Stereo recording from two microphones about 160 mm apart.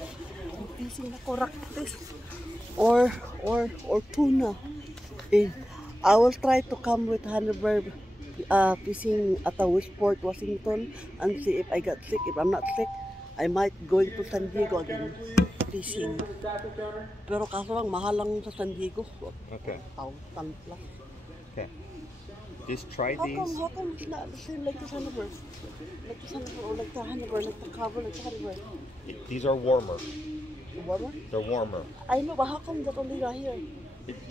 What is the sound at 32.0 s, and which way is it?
Speech, 5° right (ahead or behind).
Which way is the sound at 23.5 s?
15° right (ahead or behind).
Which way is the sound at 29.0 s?
50° left (ahead or behind).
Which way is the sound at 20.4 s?
5° right (ahead or behind).